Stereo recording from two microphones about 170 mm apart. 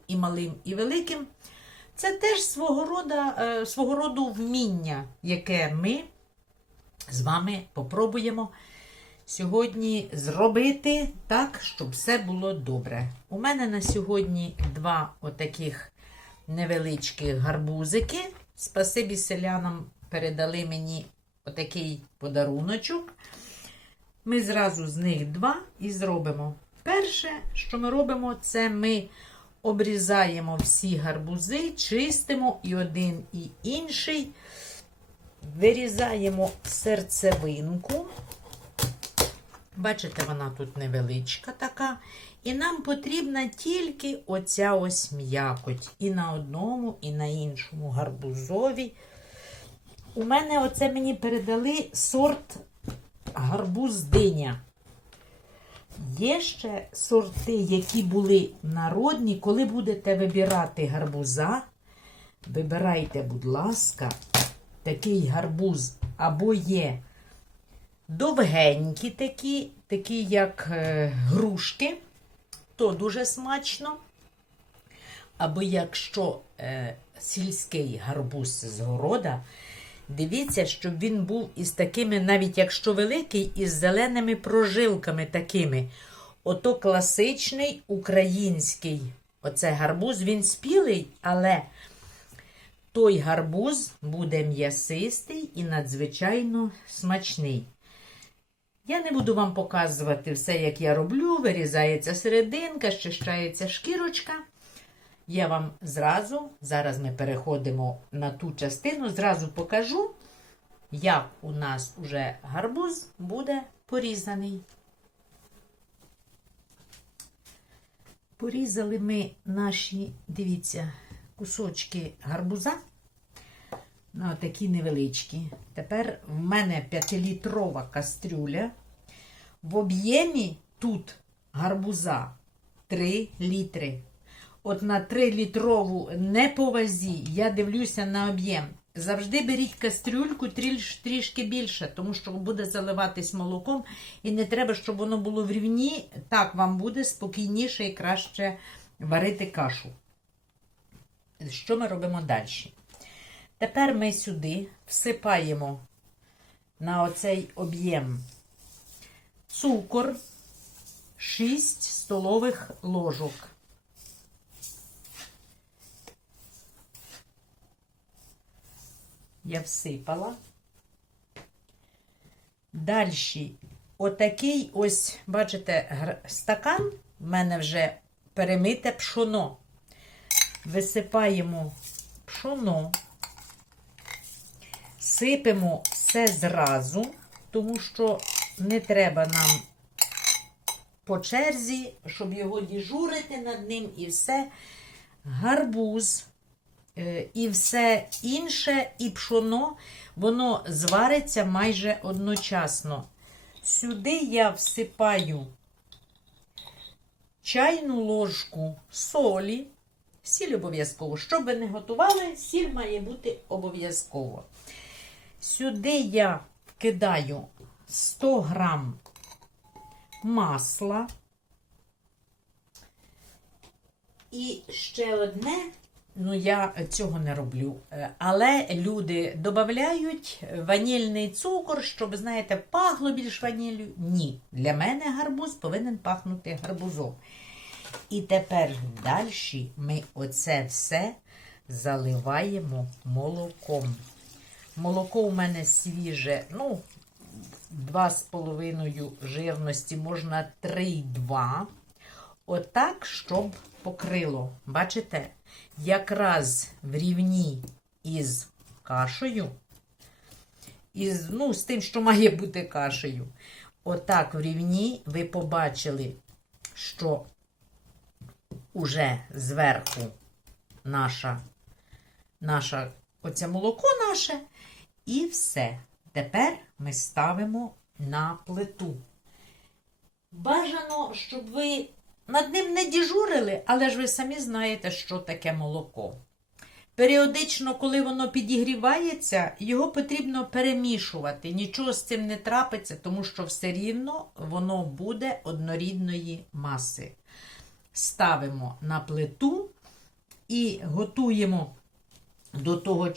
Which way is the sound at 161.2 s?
10° left (ahead or behind).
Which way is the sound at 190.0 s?
15° left (ahead or behind).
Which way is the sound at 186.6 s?
5° left (ahead or behind).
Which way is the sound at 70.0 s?
5° left (ahead or behind).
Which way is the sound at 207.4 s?
5° right (ahead or behind).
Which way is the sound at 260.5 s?
Centre (ahead or behind).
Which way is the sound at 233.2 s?
Centre (ahead or behind).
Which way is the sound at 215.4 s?
5° right (ahead or behind).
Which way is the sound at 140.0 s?
5° left (ahead or behind).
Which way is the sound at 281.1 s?
40° right (ahead or behind).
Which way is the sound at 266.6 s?
Centre (ahead or behind).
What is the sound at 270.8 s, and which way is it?
Speech, centre (ahead or behind).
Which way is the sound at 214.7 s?
Centre (ahead or behind).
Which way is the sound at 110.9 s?
Centre (ahead or behind).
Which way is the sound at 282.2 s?
15° right (ahead or behind).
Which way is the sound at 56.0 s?
10° left (ahead or behind).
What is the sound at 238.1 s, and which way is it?
Speech, centre (ahead or behind).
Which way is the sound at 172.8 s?
Centre (ahead or behind).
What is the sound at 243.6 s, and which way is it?
Speech, 10° left (ahead or behind).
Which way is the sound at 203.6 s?
15° right (ahead or behind).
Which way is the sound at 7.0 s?
Centre (ahead or behind).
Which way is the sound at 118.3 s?
10° left (ahead or behind).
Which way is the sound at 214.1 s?
5° right (ahead or behind).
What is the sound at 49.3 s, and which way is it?
Snort, centre (ahead or behind).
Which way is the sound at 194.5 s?
Centre (ahead or behind).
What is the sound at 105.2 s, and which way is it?
Speech, 5° left (ahead or behind).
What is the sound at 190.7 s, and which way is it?
Speech, 5° left (ahead or behind).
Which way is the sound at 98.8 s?
10° left (ahead or behind).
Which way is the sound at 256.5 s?
Centre (ahead or behind).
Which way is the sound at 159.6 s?
5° left (ahead or behind).